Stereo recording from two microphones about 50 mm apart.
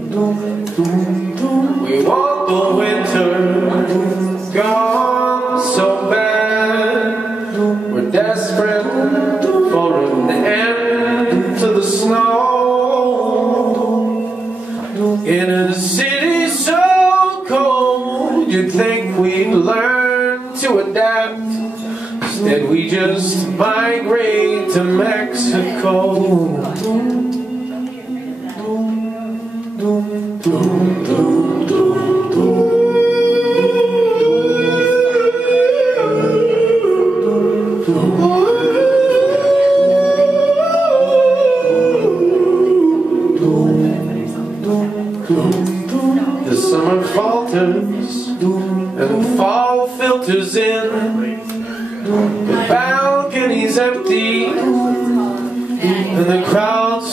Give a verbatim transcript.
We want the winter gone so bad. We're desperate for an end to the snow. In a city so cold, you'd think we'd learn to adapt. Instead we just migrate to Mexico. The summer falters and fall filters in. The balcony's empty and the crowd's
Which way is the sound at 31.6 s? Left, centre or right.
Right.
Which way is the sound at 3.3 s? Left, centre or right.
Centre.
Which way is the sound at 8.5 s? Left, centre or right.
Centre.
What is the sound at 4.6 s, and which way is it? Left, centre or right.
Music, centre.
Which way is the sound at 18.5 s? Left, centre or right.
Right.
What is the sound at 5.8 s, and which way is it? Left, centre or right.
Music, centre.